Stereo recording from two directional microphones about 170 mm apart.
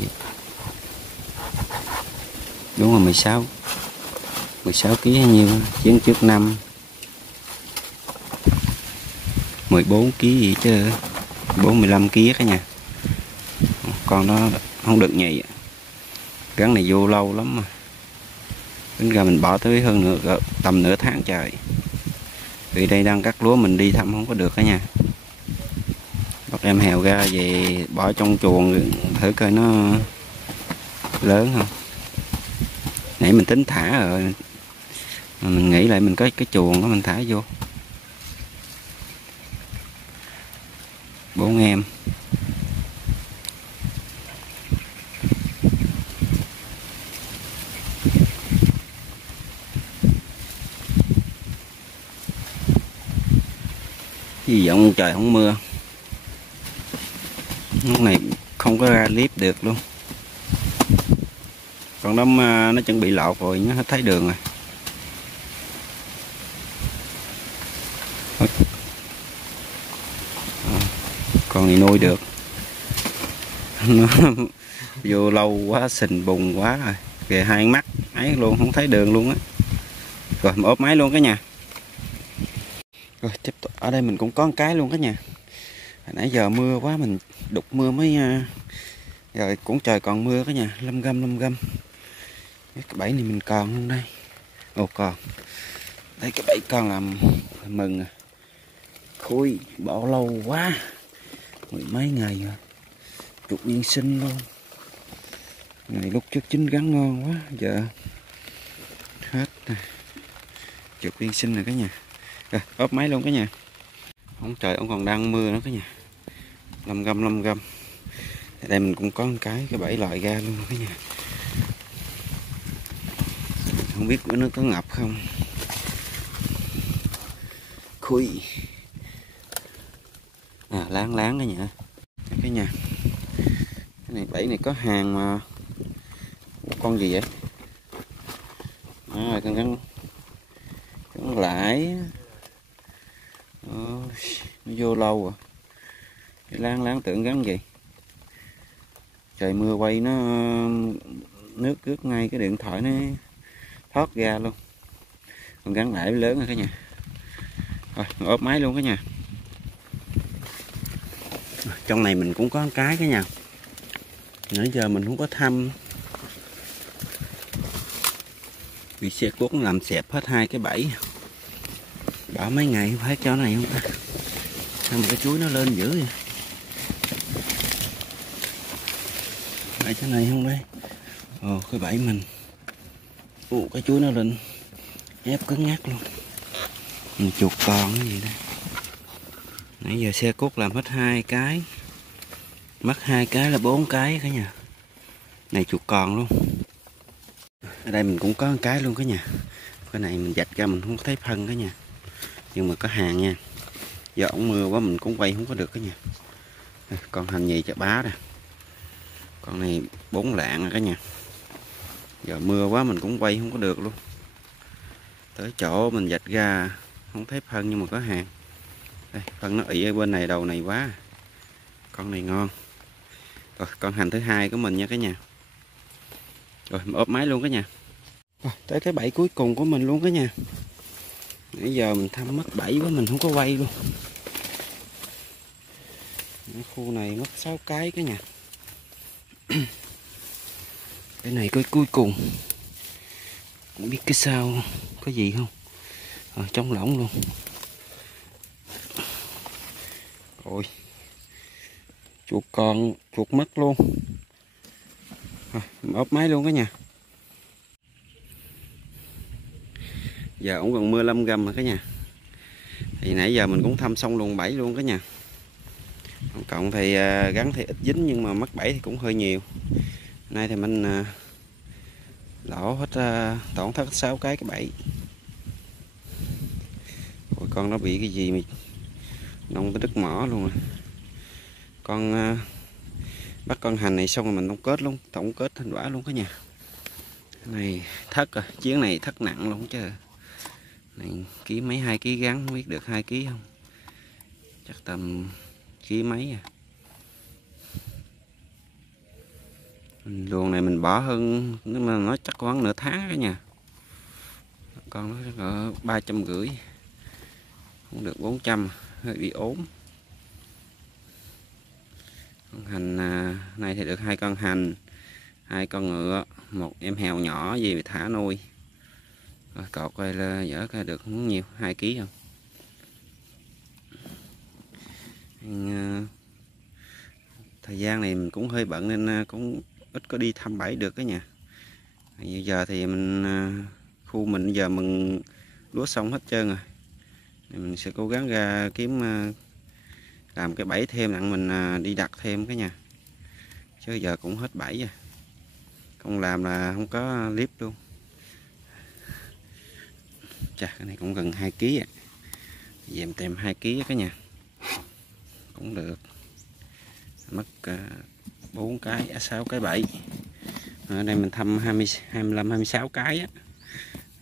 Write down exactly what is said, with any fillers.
Đúng rồi, mười sáu mười sáu ký hay nhiêu, chén trước năm mười bốn ký gì chứ, bốn mươi lăm ký cả nhà. Con đó không được nhỉ, gắn này vô lâu lắm mà, tính ra mình bỏ tới hơn nữa tầm nửa tháng trời. Vì đây đang cắt lúa, mình đi thăm không có được cả nhà. Bắt em heo ra về bỏ trong chuồng thử coi nó lớn không. Nãy mình tính thả rồi mà mình nghĩ lại mình có cái chuồng đó mình thả vô. Bốn em hy vọng trời không mưa. Lúc này không có ra clip được luôn. Còn đó nó chuẩn bị lọt rồi, nó hết thấy đường rồi. Con này nuôi được. Nó vô lâu quá, sình bùng quá rồi. Kìa hai mắt ấy luôn, không thấy đường luôn á. Rồi mình ốp máy luôn cả nhà. Rồi tiếp tục ở đây mình cũng có một cái luôn cả nhà. Nãy giờ mưa quá mình đục mưa mới rồi cũng trời còn mưa cả nhà, lâm gâm lâm gâm. Cái bẫy này mình còn luôn đây. Ồ còn. Đây cái bẫy con làm mừng à. Khui bỏ lâu quá. Mười mấy ngày rồi. Chuột yên sinh luôn. Này lúc trước chín gắn ngon quá, giờ hết nè. Chuột yên sinh rồi cả nhà. Rồi ốp máy luôn cả nhà. Ông trời ông còn đang mưa nữa cả nhà. Lâm gâm lâm gâm. Đây mình cũng có một cái cái bẫy loại ra luôn cả nhà. Không biết bữa nó có ngập không. Khui. À láng láng cả nhà. Cái nhà. Cái này bẫy này có hàng mà con gì vậy? À con gắn con lại. Nó vô lâu rồi. Cái láng láng tưởng gắn gì. Trời mưa quay nó nước ướt ngay cái điện thoại nó thoát ra luôn. Còn gắn lại lớn rồi cả nhà. Rồi ốp máy luôn cả nhà. Trong này mình cũng có một cái cả nhà. Nãy giờ mình không có thăm. Vì xe cuốc làm xẹp hết hai cái bẫy. Bảo mấy ngày phải cho này không ta. Sao mà cái chuối nó lên dữ vậy. Bẫy cái này không đây. Ồ cái bẫy mình. Ồ cái chuối nó lên ép cứng ngắt luôn. Mình chuột con cái gì đây. Nãy giờ xe cuốc làm hết hai cái. Mất hai cái là bốn cái cả nhà. Này chuột còn luôn. Ở đây mình cũng có một cái luôn cả nhà. Cái này mình dạch ra mình không thấy phân cả nhà, nhưng mà có hàng nha. Do ổng mưa quá mình cũng quay không có được cả nhà. Con hành nhì chà bá nè, con này bốn lạng rồi cả nhà. Giờ mưa quá mình cũng quay không có được luôn. Tới chỗ mình dạch ra không thấy phân nhưng mà có hàng. Đây, phân nó ị ở bên này đầu này quá. Con này ngon. Rồi con hành thứ hai của mình nha cả nhà. Rồi ốp máy luôn cả nhà. Rồi, tới cái bẫy cuối cùng của mình luôn cả nhà. Nãy giờ mình thăm mất bẫy quá mình không có quay luôn. Ở khu này mất sáu cái cả nhà. Cái này cái cuối cùng. Không biết cái sao có gì không. Rồi, trống lỏng luôn. Rồi. Chuột con, chuột mất luôn. Rồi, ốp máy luôn cả nhà. Giờ cũng còn mưa lâm gầm rồi cả nhà. Thì nãy giờ mình cũng thăm xong luồng bẫy luôn cả nhà. Cộng thì uh, gắn thì ít dính nhưng mà mắc bẫy thì cũng hơi nhiều. Nay thì mình uh, lỗ hết uh, tổn thất sáu cái cái bẫy. Ôi, con nó bị cái gì mà nông tới đứt mỏ luôn rồi. Con uh, bắt con hành này xong rồi mình tổng kết luôn, tổng kết thành quả luôn cả nhà. Cái này thất rồi, chuyến này thất nặng luôn chứ. Này ký mấy hai ký gắn không biết được hai ký không. Chắc tầm ký mấy à. Luồng này mình bỏ hơn nhưng mà nó chắc khoảng nửa tháng cả nhà. Con nó chắc ở ba trăm rưỡi. Không được bốn trăm, hơi bị ốm. Con hành này thì được hai con hành, hai con ngựa, một em heo nhỏ gì bị thả nuôi. Rồi cột coi là dở coi được không nhiều, hai ký không. Thời gian này mình cũng hơi bận nên cũng ít có đi thăm bẫy được cả nhà. Bây giờ thì mình khu mình giờ mình lúa xong hết trơn rồi. Mình sẽ cố gắng ra kiếm làm cái bẫy thêm đặng mình đi đặt thêm cả nhà. Chứ giờ cũng hết bẫy rồi. Không làm là không có clip luôn. Chà, cái này cũng gần hai ký à. Về em tìm hai ký cả nhà. Cũng được. Mất bốn uh, cái, sáu cái bẫy. Ở đây mình thăm hai mươi, hai mươi lăm, hai mươi sáu cái á.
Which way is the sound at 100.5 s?
10° left (ahead or behind).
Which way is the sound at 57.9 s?
15° left (ahead or behind).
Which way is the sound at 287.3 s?
20° left (ahead or behind).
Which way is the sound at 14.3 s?
15° left (ahead or behind).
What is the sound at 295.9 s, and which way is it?
Speech, 25° left (ahead or behind).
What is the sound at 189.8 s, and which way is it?
Speech, 5° right (ahead or behind).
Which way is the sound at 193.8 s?
5° left (ahead or behind).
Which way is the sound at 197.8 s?
15° left (ahead or behind).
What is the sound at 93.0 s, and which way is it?
Speech, 20° left (ahead or behind).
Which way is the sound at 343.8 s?
20° left (ahead or behind).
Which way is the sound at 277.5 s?
10° left (ahead or behind).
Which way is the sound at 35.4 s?
15° left (ahead or behind).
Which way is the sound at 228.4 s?
20° left (ahead or behind).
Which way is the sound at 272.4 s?
15° left (ahead or behind).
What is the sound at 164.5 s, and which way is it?
Speech, 10° left (ahead or behind).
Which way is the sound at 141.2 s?
20° left (ahead or behind).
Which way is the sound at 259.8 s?
5° left (ahead or behind).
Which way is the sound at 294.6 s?
20° left (ahead or behind).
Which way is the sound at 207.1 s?
15° left (ahead or behind).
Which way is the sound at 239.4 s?
25° left (ahead or behind).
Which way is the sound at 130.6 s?
25° left (ahead or behind).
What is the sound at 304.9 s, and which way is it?
Speech, 20° left (ahead or behind).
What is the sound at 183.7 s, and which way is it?
Speech, 5° right (ahead or behind).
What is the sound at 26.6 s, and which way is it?
Speech, 20° left (ahead or behind).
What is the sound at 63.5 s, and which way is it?
Speech, 15° left (ahead or behind).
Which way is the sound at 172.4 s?
5° left (ahead or behind).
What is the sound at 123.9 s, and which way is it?
Speech, 10° left (ahead or behind).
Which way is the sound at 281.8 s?
15° left (ahead or behind).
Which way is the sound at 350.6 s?
10° left (ahead or behind).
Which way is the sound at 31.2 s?
20° left (ahead or behind).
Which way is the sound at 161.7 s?
15° left (ahead or behind).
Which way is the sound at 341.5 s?
15° left (ahead or behind).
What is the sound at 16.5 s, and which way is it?
Speech, 15° left (ahead or behind).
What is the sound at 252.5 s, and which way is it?
Speech, 10° left (ahead or behind).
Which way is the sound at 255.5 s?
15° left (ahead or behind).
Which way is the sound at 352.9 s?
15° left (ahead or behind).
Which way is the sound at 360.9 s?
20° left (ahead or behind).